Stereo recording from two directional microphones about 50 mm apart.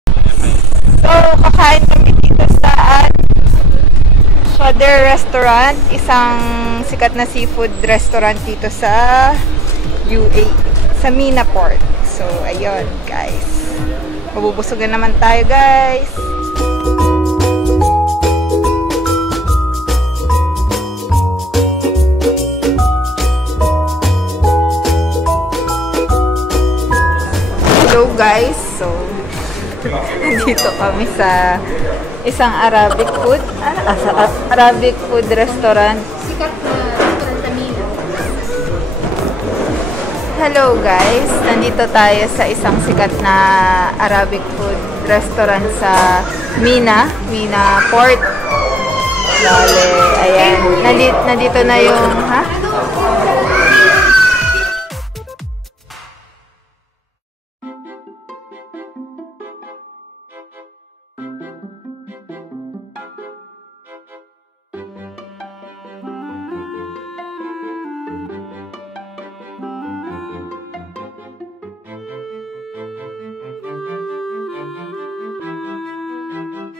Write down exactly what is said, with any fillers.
So, kakain kami dito sa Shudder Restaurant, isang sikat na seafood restaurant dito sa U A E, sa Mina Port. So, ayun guys. Mabubusugan naman tayo guys. Hello guys. So, dito kami sa isang Arabic food, ah, sa Arabic food restaurant. Sikat na restaurant sa Mina. Hello guys, nandito tayo sa isang sikat na Arabic food restaurant sa Mina, Mina Port. Dale, ayan. Nandito, nandito na yung, ha?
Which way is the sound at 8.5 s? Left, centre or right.
Centre.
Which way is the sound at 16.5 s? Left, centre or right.
Centre.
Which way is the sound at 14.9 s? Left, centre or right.
Centre.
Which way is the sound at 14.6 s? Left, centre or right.
Centre.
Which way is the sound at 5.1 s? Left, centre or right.
Centre.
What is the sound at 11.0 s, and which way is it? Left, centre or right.
Speech, centre.